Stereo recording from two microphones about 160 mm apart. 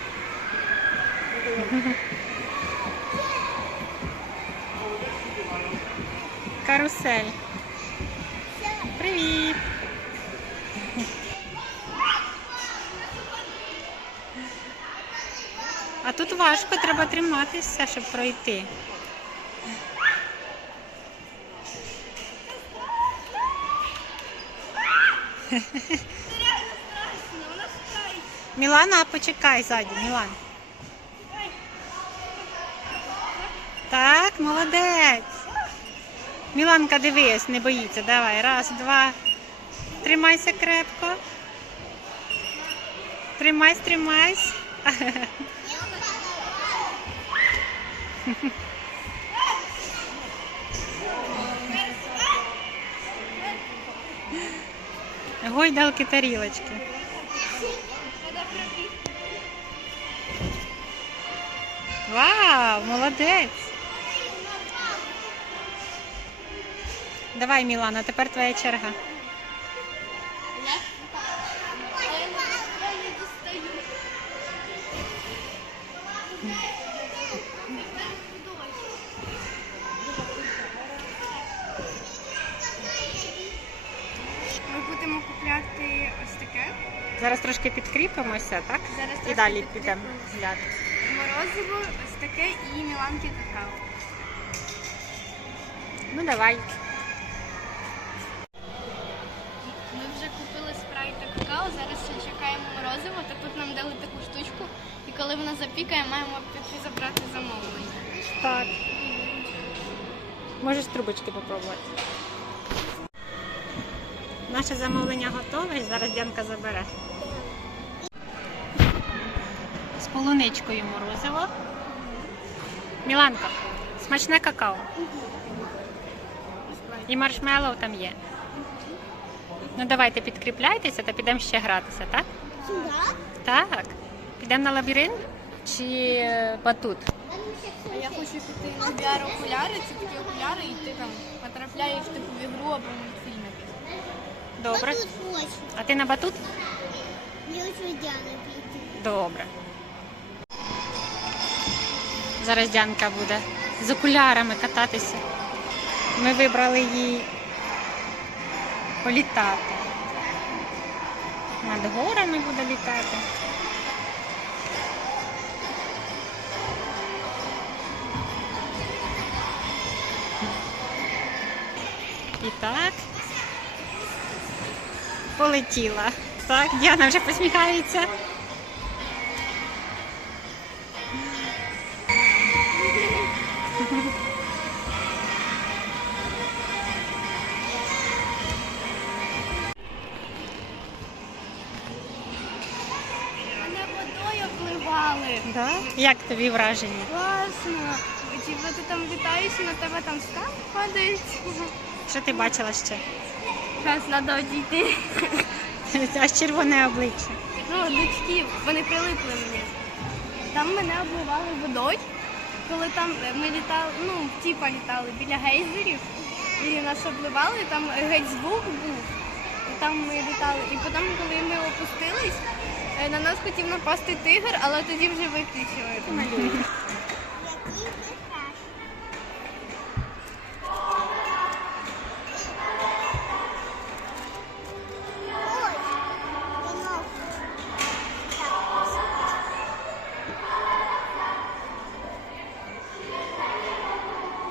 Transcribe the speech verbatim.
Карусель. Привіт! А тут важко, треба триматися, щоб пройти. Мілана, почекай ззаді, Мілан. Так, молодець. Міланка, дивись, не боїться. Давай, раз, два. Тримайся крепко. Тримайся, тримайся. Гойдалки, тарілочки. Вау, молодець. Давай, Мілана, тепер твоя черга. Ми будемо купляти ось таке. Зараз трошки підкріпимося, так? Зараз і далі підемо гуляти. Морозиво, ось таке і Міланки какао. Ну, давай. Ми вже купили спрайт та какао, зараз чекаємо морозиво, та тут нам дали таку штучку. І коли вона запікає, маємо піти забрати замовлення. Так. Можеш трубочки попробувати. Наше замовлення готове, і зараз Діанка забере. З полуничкою морозиво. Міланка, смачне какао. І маршмеллоу там є. Ну давайте підкріпляйтеся та підемо ще гратися, так? Так. Підемо на лабіринт чи батут? А я хочу піти на ві ар-окуляри, це такі окуляри, і ти там потрапляєш в таку ігру або мультфільм. Добре. А ти на батут? Я хочу Діана піти. Добре. Зараз Діанка буде з окулярами кататися. Ми вибрали їй політати. Над горами буде літати. І так. Полетіла. Так, Діана вже посміхається. Мене водою впливали. Да? Як тобі враження? Класно. Типа ти там літаєш і на тебе там скал падає. Що ти бачила ще? Зараз треба одійти. Аж червоне обличчя. Ну, дочки, вони прилипли мені. Там мене обливали водою, коли там ми літали, ну, типа літали біля гейзерів, і нас обливали, там геть звук був, і там ми літали. І потім, коли ми опустились, на нас хотів напасти тигр, але тоді вже виключили.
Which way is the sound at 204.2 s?
Centre (ahead or behind).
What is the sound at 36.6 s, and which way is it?
A woman's voice, 10° left (ahead or behind).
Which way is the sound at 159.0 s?
5° right (ahead or behind).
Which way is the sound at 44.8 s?
10° left (ahead or behind).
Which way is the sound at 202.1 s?
5° left (ahead or behind).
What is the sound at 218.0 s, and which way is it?
A woman's voice, 20° left (ahead or behind).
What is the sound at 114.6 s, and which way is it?
Speech, 5° right (ahead or behind).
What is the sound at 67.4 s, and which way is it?
A woman's voice, centre (ahead or behind).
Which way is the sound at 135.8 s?
20° left (ahead or behind).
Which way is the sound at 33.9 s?
10° left (ahead or behind).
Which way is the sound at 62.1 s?
5° right (ahead or behind).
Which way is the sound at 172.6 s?
5° right (ahead or behind).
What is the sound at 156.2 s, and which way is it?
A woman's voice, centre (ahead or behind).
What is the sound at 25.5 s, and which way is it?
Speech, 15° left (ahead or behind).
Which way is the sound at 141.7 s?
Centre (ahead or behind).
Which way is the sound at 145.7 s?
5° left (ahead or behind).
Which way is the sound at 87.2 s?
Centre (ahead or behind).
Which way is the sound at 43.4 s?
5° left (ahead or behind).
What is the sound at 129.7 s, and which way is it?
Speech, 5° left (ahead or behind).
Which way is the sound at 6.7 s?
5° right (ahead or behind).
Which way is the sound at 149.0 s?
5° left (ahead or behind).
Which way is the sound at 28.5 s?
20° left (ahead or behind).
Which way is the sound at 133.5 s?
5° left (ahead or behind).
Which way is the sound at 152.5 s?
Centre (ahead or behind).